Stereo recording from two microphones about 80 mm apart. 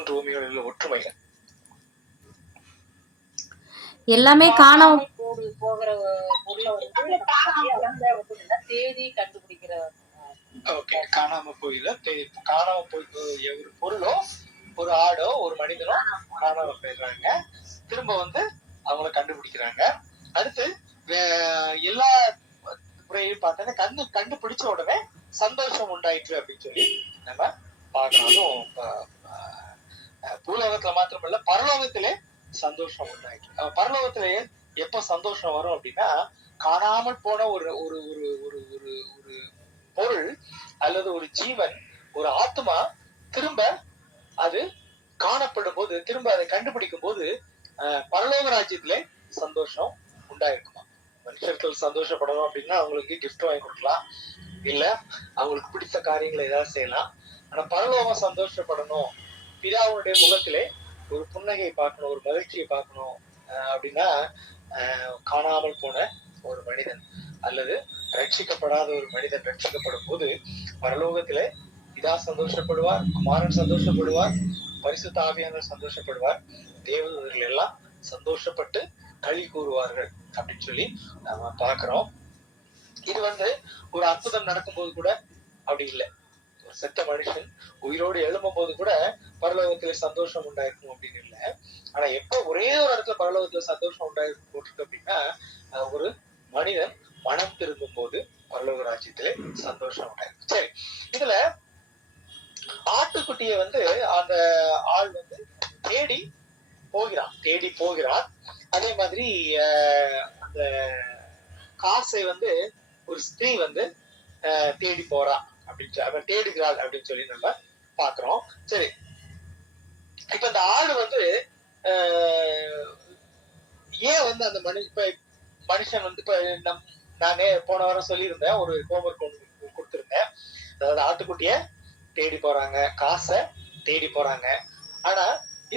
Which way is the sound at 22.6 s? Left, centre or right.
Right.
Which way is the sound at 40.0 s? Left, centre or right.
Right.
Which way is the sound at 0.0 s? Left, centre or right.
Right.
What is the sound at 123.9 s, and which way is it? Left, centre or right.
Speech, right.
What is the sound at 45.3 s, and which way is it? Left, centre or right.
Speech, right.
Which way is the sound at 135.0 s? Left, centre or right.
Right.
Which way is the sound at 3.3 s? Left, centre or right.
Right.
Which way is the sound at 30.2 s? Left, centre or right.
Right.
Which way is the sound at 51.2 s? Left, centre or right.
Right.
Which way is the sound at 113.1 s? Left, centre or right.
Right.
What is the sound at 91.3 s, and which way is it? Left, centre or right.
Speech, right.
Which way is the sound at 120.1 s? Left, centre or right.
Right.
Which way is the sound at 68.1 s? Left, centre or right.
Right.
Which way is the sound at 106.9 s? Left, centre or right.
Right.